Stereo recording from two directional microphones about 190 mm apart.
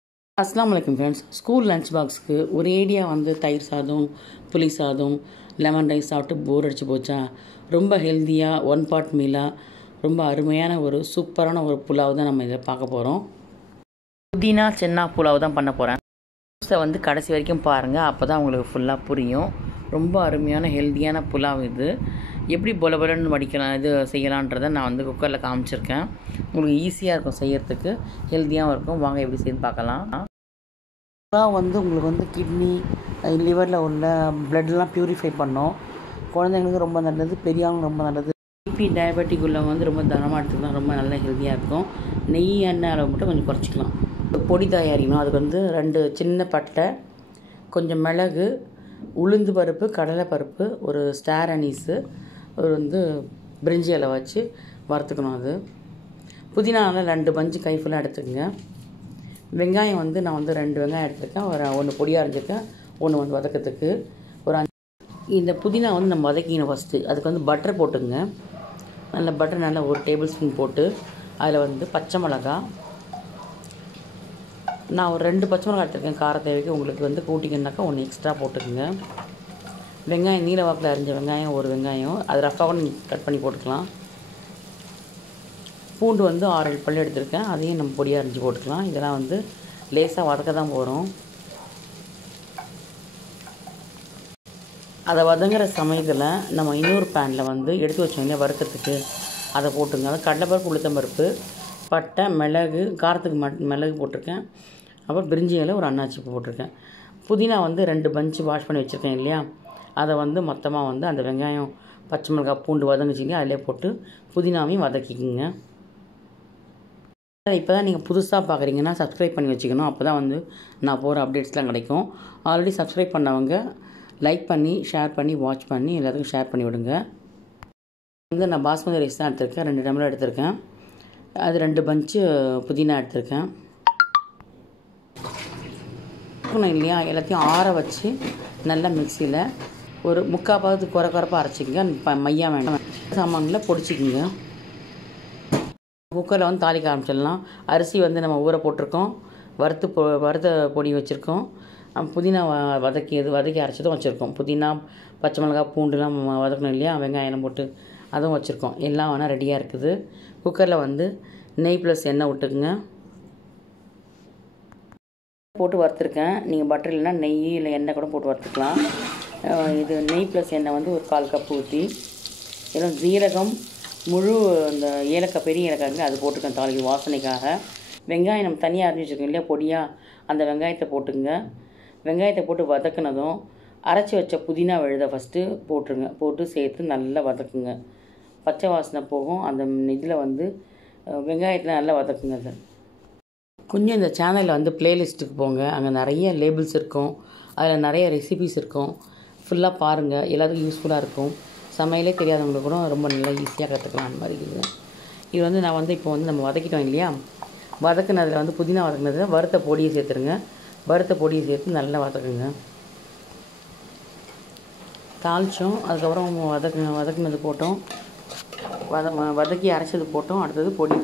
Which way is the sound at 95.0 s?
15° left (ahead or behind).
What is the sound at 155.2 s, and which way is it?
A woman's voice, 20° left (ahead or behind).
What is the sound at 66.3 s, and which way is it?
Speech, 15° left (ahead or behind).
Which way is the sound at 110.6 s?
10° left (ahead or behind).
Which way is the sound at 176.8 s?
Centre (ahead or behind).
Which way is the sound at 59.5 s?
15° left (ahead or behind).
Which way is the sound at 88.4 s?
10° left (ahead or behind).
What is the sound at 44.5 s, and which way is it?
Speech, 15° left (ahead or behind).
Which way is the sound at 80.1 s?
20° left (ahead or behind).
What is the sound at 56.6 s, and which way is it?
Speech, 15° left (ahead or behind).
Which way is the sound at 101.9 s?
10° left (ahead or behind).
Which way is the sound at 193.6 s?
15° left (ahead or behind).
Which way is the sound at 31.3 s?
20° left (ahead or behind).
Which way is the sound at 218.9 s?
10° left (ahead or behind).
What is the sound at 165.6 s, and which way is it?
Speech, centre (ahead or behind).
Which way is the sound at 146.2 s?
15° left (ahead or behind).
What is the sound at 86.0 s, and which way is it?
Speech, 15° left (ahead or behind).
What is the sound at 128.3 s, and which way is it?
Speech, 15° left (ahead or behind).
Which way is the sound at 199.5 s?
20° left (ahead or behind).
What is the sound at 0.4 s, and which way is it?
Speech, 15° left (ahead or behind).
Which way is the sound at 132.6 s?
20° left (ahead or behind).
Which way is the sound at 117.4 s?
15° left (ahead or behind).